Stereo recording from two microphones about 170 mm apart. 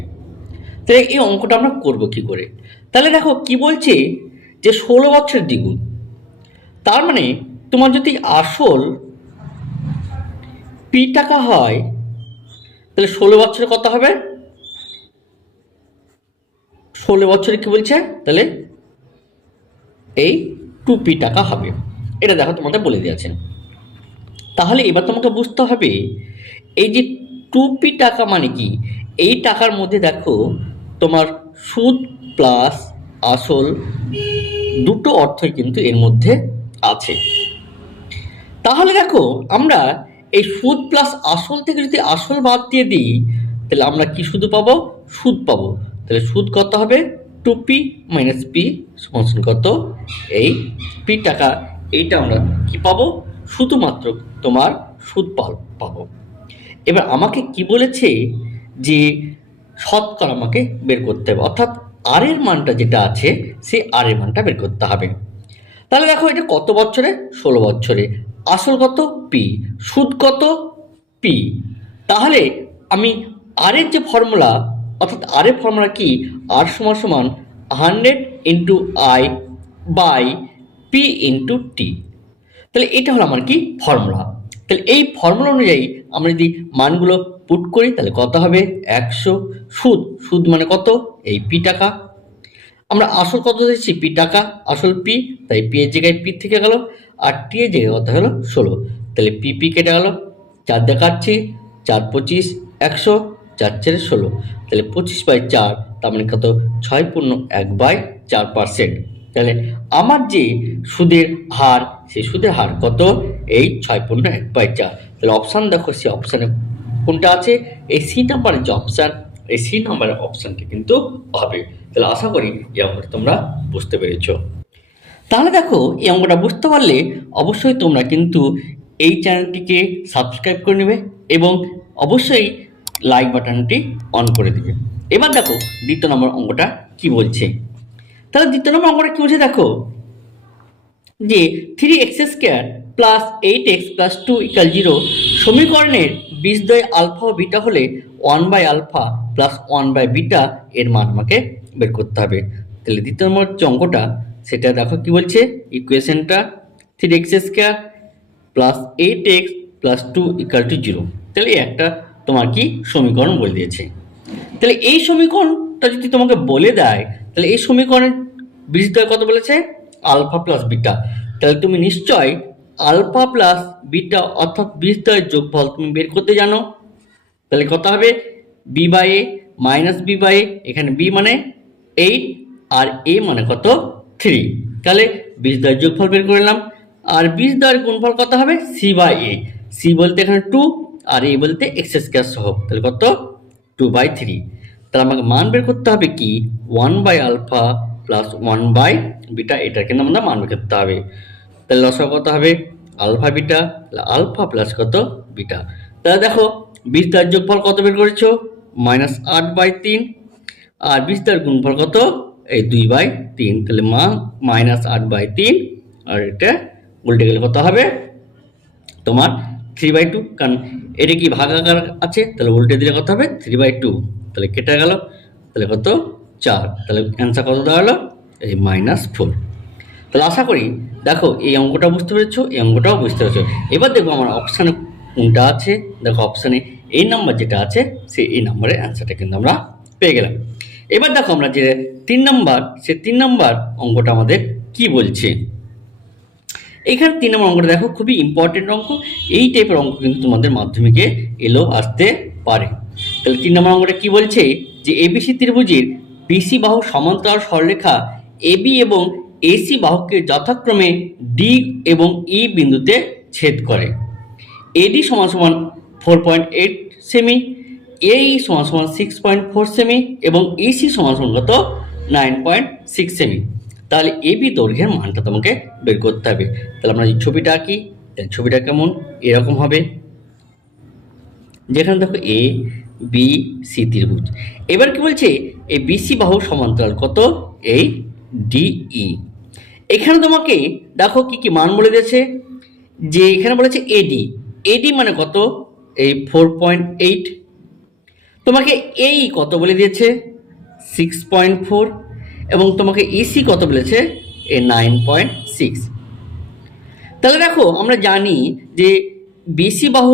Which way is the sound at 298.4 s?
45° left (ahead or behind).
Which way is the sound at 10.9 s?
40° left (ahead or behind).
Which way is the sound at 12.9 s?
40° left (ahead or behind).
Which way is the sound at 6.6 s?
45° left (ahead or behind).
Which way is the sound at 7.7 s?
40° left (ahead or behind).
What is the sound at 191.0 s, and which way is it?
A man's voice, 50° left (ahead or behind).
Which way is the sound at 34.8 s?
35° left (ahead or behind).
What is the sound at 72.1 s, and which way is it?
A woman's voice, 40° left (ahead or behind).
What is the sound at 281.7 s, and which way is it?
Speech, 50° left (ahead or behind).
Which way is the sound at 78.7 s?
40° left (ahead or behind).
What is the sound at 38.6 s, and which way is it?
A woman's voice, 40° left (ahead or behind).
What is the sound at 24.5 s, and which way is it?
A woman's voice, 40° left (ahead or behind).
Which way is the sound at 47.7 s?
40° left (ahead or behind).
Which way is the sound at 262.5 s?
45° left (ahead or behind).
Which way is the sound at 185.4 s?
45° left (ahead or behind).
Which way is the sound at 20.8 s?
35° left (ahead or behind).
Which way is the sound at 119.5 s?
40° left (ahead or behind).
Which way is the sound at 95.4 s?
40° left (ahead or behind).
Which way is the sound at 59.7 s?
40° left (ahead or behind).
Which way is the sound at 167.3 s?
50° left (ahead or behind).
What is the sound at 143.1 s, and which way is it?
Speech, 45° left (ahead or behind).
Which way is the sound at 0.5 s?
40° left (ahead or behind).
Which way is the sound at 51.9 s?
75° left (ahead or behind).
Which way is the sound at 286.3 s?
50° left (ahead or behind).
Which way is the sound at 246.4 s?
50° left (ahead or behind).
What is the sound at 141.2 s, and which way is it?
A woman's voice, 40° left (ahead or behind).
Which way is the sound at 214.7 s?
55° left (ahead or behind).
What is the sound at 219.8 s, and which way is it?
A man's voice, 60° left (ahead or behind).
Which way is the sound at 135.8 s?
45° left (ahead or behind).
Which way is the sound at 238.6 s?
45° left (ahead or behind).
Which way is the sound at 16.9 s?
40° left (ahead or behind).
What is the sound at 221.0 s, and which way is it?
A man's voice, 80° left.